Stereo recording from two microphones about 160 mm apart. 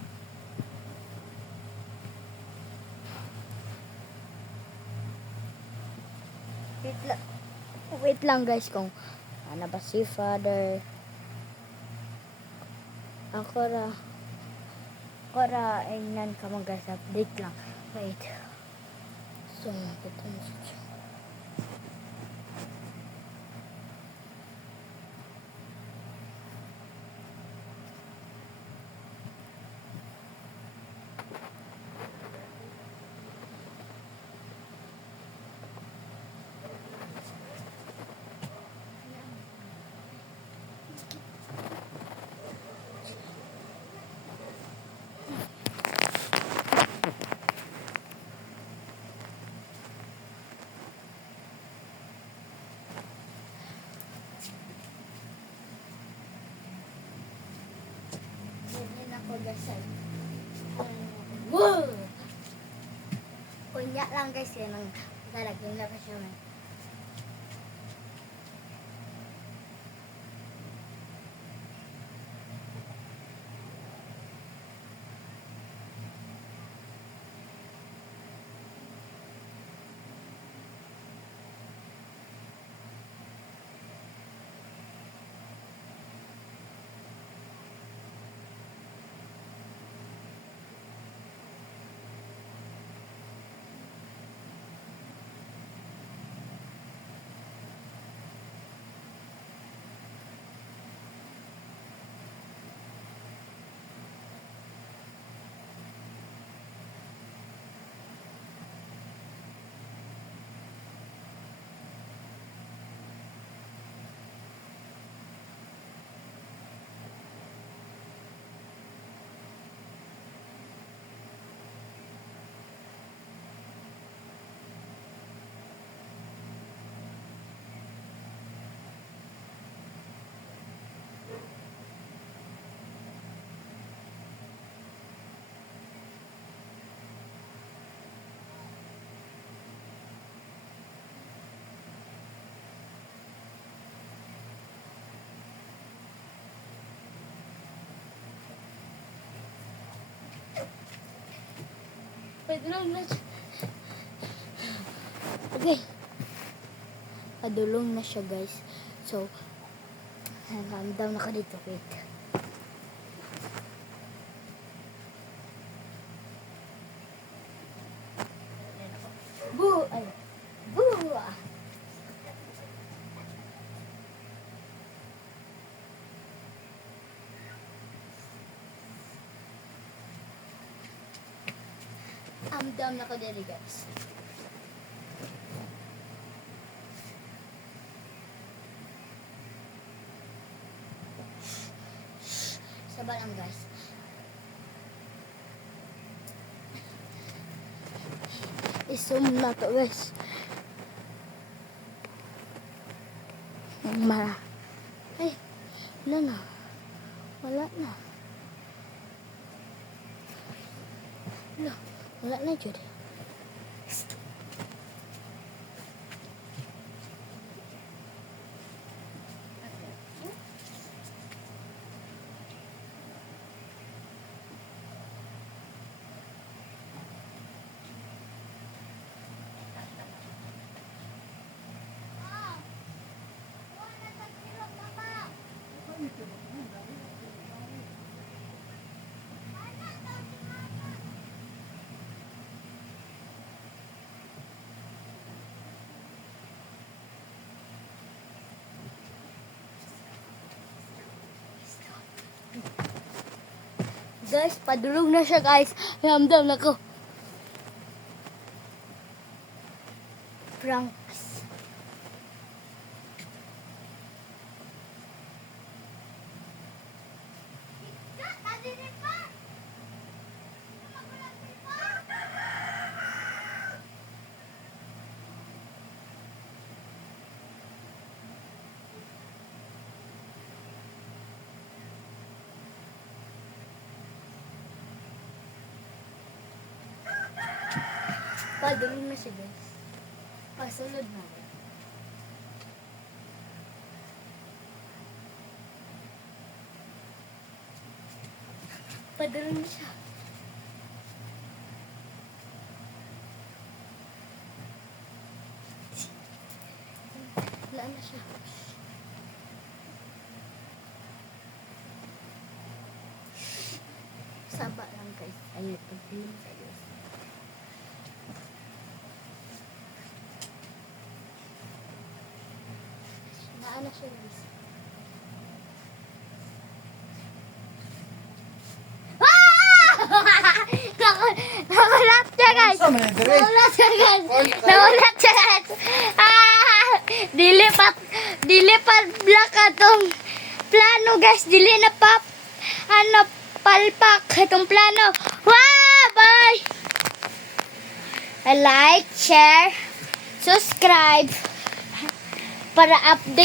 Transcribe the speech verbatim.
Wait lang, wait lang guys kung ano ba si Father. Ako ra, ako ra, ayun ka mga guys, update lang. Wait. So, ito na siya. Wow! Punya lang guys ya nang lalagyan lang siya man. Okay. Padulong na siya guys. So, calm down na ka dito. Wait. Boo! Ay! Boo! I'm down na ko dili guys. Sabar lang guys. Isum na to guys. Mala. Ay, wala na. Wala na. Wala. Wala na dyan. Guys, padulong na siya guys. Ramdam na ko. Pranks. Padulong na siya guys. Pasulod na. Padulong na siya. Wala na siya. Saba lang guys. Ayun, pagpilin sa Diyos. Anak siya guys. Nakulat siya guys. Nakulat siya guys. Nakulat siya guys. Dilipat. Dilipat black atong plano guys. Dili na pap. Ano palpak itong plano. Wow! Bye! Like, share, subscribe para update.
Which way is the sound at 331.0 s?
Centre (ahead or behind).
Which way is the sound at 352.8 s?
10° left (ahead or behind).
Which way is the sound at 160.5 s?
25° left (ahead or behind).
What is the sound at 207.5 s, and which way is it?
Speech, 25° left (ahead or behind).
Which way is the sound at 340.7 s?
15° left (ahead or behind).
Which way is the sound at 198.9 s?
20° left (ahead or behind).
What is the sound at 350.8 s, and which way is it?
Child singing, 10° left (ahead or behind).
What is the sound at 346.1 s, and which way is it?
Child singing, 5° left (ahead or behind).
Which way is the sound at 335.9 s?
10° left (ahead or behind).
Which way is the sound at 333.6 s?
60° left (ahead or behind).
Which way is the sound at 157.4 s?
30° left (ahead or behind).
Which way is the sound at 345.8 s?
10° right (ahead or behind).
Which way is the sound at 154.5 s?
30° left (ahead or behind).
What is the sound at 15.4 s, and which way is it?
A woman's voice, 15° left (ahead or behind).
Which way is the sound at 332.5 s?
5° left (ahead or behind).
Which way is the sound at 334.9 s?
10° left (ahead or behind).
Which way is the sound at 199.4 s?
30° left (ahead or behind).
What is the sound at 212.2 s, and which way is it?
Speech, 25° left (ahead or behind).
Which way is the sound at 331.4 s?
15° right (ahead or behind).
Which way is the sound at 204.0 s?
25° left (ahead or behind).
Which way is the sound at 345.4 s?
5° right (ahead or behind).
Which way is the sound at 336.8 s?
10° left (ahead or behind).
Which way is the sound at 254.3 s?
20° left (ahead or behind).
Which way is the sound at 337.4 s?
5° left (ahead or behind).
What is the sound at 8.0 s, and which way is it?
Speech, 15° left (ahead or behind).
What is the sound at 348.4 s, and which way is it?
A child's voice, 5° left (ahead or behind).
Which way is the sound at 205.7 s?
25° left (ahead or behind).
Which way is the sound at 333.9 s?
35° left (ahead or behind).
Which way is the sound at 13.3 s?
25° left (ahead or behind).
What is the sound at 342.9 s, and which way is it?
A child's voice, 5° left (ahead or behind).